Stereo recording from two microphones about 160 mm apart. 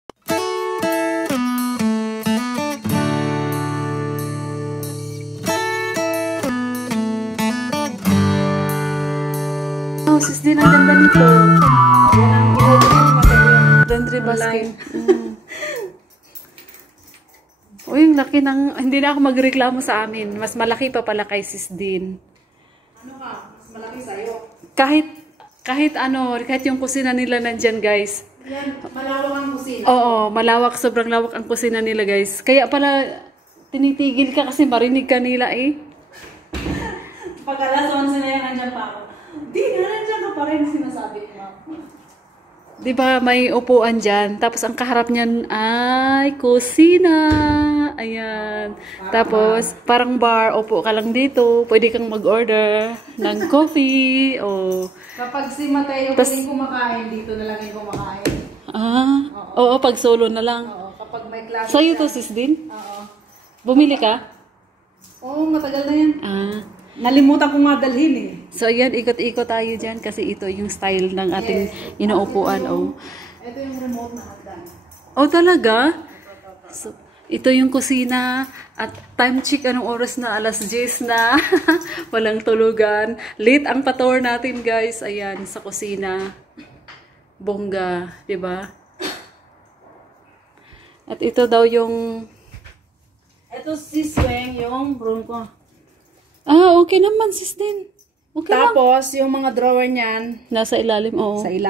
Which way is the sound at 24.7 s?
15° right (ahead or behind).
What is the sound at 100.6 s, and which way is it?
A woman's voice, 35° right (ahead or behind).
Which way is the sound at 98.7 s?
90° right.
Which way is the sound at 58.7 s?
40° right (ahead or behind).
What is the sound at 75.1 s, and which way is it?
Speech, 20° right (ahead or behind).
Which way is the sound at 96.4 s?
35° right (ahead or behind).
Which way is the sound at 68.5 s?
25° right (ahead or behind).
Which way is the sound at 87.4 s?
Centre (ahead or behind).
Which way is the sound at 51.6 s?
20° right (ahead or behind).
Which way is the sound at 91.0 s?
30° right (ahead or behind).